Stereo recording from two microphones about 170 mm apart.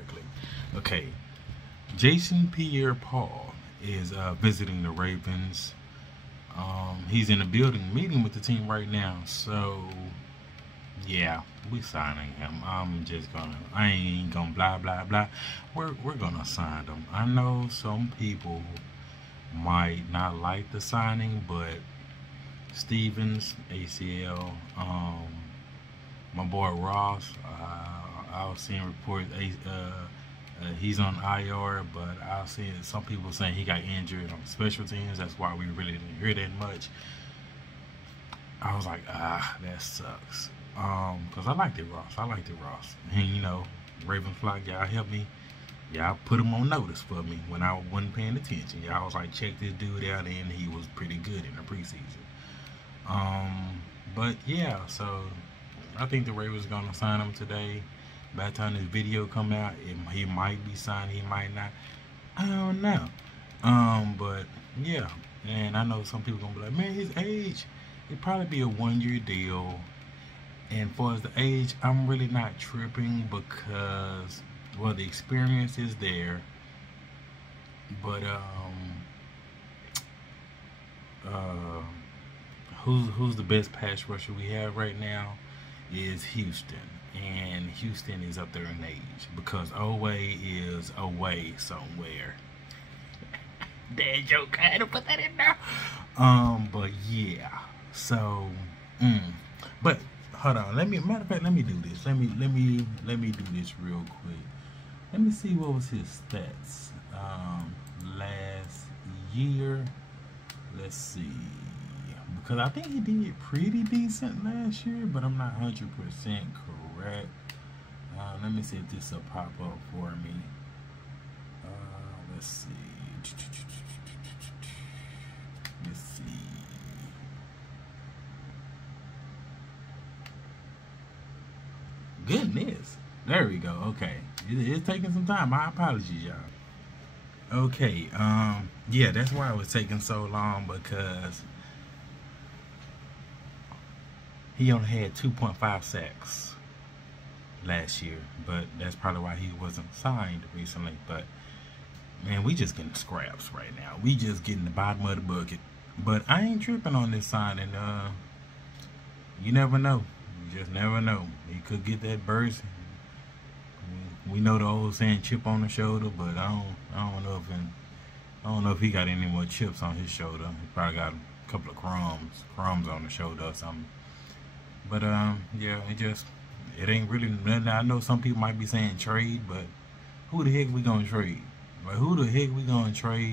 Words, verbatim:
Okay, Jason Pierre-Paul is uh, visiting the Ravens. Um, he's in the building meeting with the team right now. So, yeah, we signing him. I'm just gonna, I ain't gonna blah, blah, blah. We're, we're gonna sign him. I know some people might not like the signing, but Stevens, A C L, um, my boy Ross, uh, I was seeing reports, uh, Uh, he's on I R, but I've seen some people saying he got injured on special teams. That's why we really didn't hear that much. I was like, ah, that sucks. Um, cause I liked it, Ross. I liked it, Ross. And you know, Ravenfly, y'all help me. Y'all put him on notice for me when I wasn't paying attention. Y'all was like, check this dude out, and he was pretty good in the preseason. Um, but yeah, so I think the Ravens gonna sign him today. By the time this video come out, it, he might be signed, he might not. I don't know. Um, but yeah, and I know some people gonna be like, man, his age, it'd probably be a one-year deal. And for the age, I'm really not tripping because, well, the experience is there. But um, uh, who's who's the best pass rusher we have right now is Houston. And Houston is up there in age because Oweh is away somewhere. Dad joke, I had to put that in there. Um, but yeah, so, mm. but hold on. Let me, matter of fact, let me do this. Let me, let me, let me do this real quick. Let me see what was his stats um, last year. Let's see. Because I think he did pretty decent last year, but I'm not one hundred percent correct. Uh, let me see if this will pop up for me. Uh, let's see. Let's see. Goodness. There we go. Okay. It, it's taking some time. My apologies, y'all. Okay. Um. Yeah, that's why it was taking so long, because he only had two point five sacks last year, but that's probably why he wasn't signed recently. But man, we just getting scraps right now. We just getting the bottom of the bucket. But I ain't tripping on this signing. Uh, you never know. You just never know. He could get that burst. We know the old saying, chip on the shoulder, but I don't. I don't know if in, I don't know if he got any more chips on his shoulder. He probably got a couple of crumbs, crumbs on the shoulder or something. But um, yeah, it just, it ain't really nothing. I know some people might be saying trade, but who the heck we gonna trade? Like, who the heck we gonna trade?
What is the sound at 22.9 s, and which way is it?
Speech, 20° left (ahead or behind).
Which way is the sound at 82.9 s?
15° left (ahead or behind).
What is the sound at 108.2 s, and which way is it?
Speech, centre (ahead or behind).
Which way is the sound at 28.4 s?
15° left (ahead or behind).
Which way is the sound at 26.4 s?
15° left (ahead or behind).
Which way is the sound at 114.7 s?
5° left (ahead or behind).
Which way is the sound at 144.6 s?
5° left (ahead or behind).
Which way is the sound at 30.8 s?
15° left (ahead or behind).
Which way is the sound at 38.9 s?
15° left (ahead or behind).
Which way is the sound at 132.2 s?
5° left (ahead or behind).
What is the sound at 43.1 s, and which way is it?
Speech, 20° left (ahead or behind).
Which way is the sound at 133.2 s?
5° left (ahead or behind).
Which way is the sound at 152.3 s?
5° left (ahead or behind).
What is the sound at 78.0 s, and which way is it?
Speech, 20° left (ahead or behind).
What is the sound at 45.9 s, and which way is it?
Speech, 10° left (ahead or behind).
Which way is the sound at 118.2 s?
5° left (ahead or behind).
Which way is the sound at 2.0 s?
15° left (ahead or behind).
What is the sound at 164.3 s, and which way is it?
Speech, 10° left (ahead or behind).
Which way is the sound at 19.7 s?
15° left (ahead or behind).